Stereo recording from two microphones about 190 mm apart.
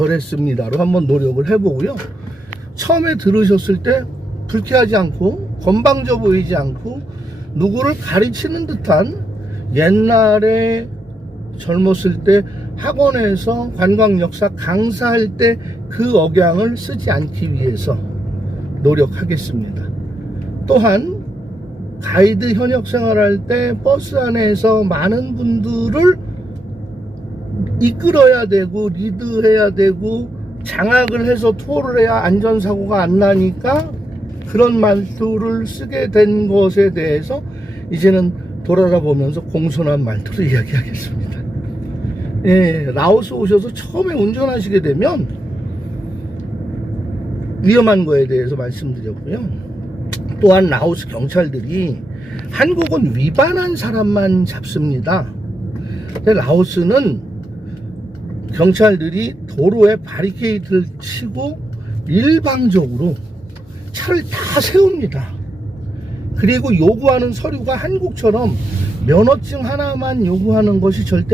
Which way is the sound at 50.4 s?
15° left (ahead or behind).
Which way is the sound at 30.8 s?
5° left (ahead or behind).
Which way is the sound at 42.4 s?
20° left (ahead or behind).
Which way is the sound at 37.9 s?
20° left (ahead or behind).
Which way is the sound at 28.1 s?
20° right (ahead or behind).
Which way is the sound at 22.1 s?
20° right (ahead or behind).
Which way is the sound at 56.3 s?
20° right (ahead or behind).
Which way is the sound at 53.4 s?
15° right (ahead or behind).